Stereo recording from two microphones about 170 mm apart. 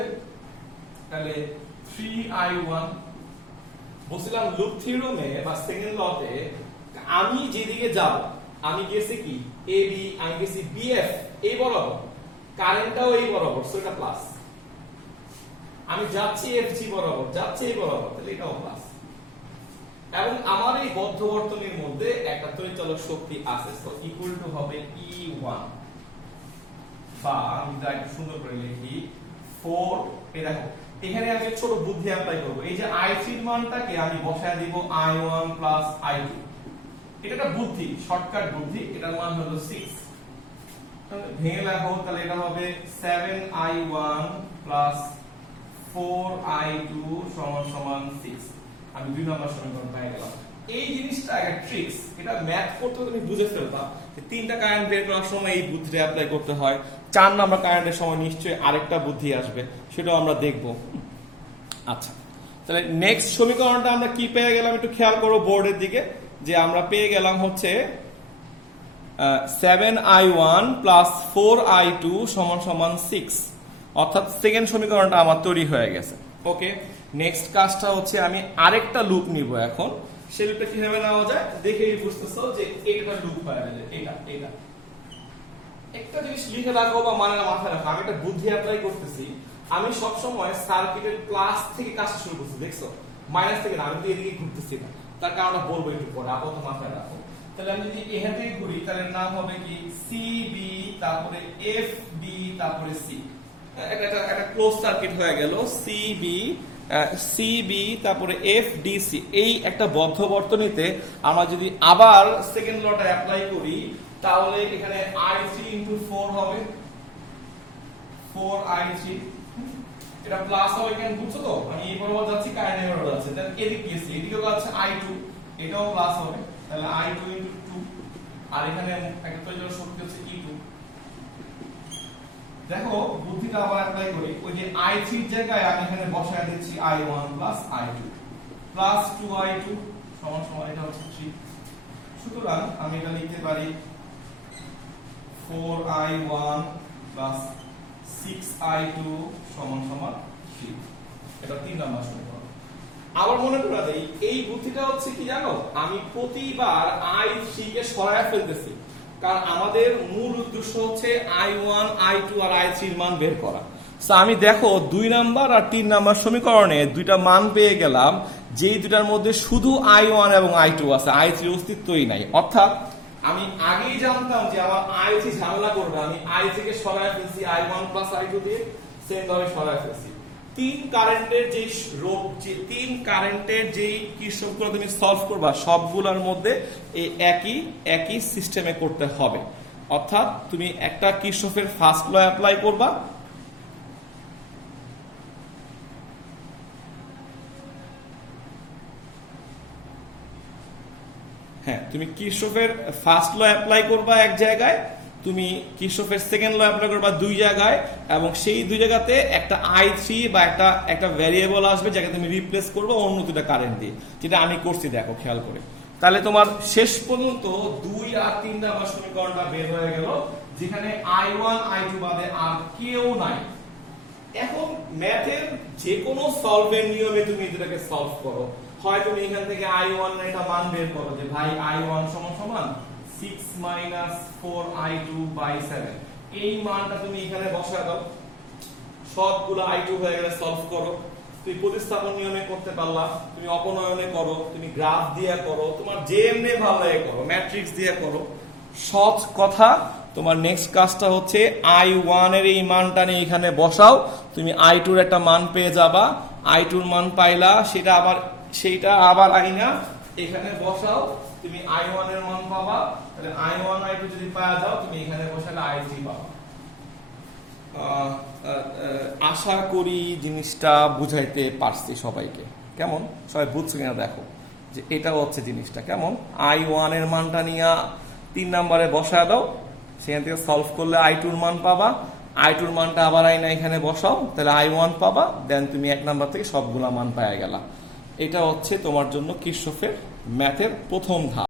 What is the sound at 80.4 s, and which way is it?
Speech, 70° right (ahead or behind).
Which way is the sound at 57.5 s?
30° left (ahead or behind).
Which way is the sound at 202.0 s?
45° left (ahead or behind).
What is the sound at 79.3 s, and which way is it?
Speech, 25° right (ahead or behind).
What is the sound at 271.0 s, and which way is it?
A man's voice, 20° left (ahead or behind).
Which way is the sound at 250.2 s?
35° left (ahead or behind).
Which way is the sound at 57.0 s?
15° right (ahead or behind).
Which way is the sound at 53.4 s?
45° right (ahead or behind).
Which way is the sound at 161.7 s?
65° right (ahead or behind).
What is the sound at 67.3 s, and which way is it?
Speech, 45° left (ahead or behind).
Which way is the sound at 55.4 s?
55° right (ahead or behind).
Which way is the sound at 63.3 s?
35° left (ahead or behind).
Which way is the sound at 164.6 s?
40° left (ahead or behind).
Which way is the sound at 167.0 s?
15° left (ahead or behind).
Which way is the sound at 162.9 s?
40° right (ahead or behind).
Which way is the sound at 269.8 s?
30° right (ahead or behind).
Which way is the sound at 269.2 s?
55° right (ahead or behind).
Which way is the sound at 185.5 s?
5° left (ahead or behind).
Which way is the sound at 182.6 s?
75° right (ahead or behind).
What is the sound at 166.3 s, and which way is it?
A man's voice, centre (ahead or behind).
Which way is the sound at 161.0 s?
90° right.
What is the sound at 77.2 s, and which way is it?
A man's voice, 35° right (ahead or behind).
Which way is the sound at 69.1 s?
35° left (ahead or behind).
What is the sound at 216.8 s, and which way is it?
Music, 25° right (ahead or behind).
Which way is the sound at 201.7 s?
40° left (ahead or behind).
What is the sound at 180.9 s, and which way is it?
A woman's voice, 40° right (ahead or behind).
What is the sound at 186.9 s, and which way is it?
Speech, 40° left (ahead or behind).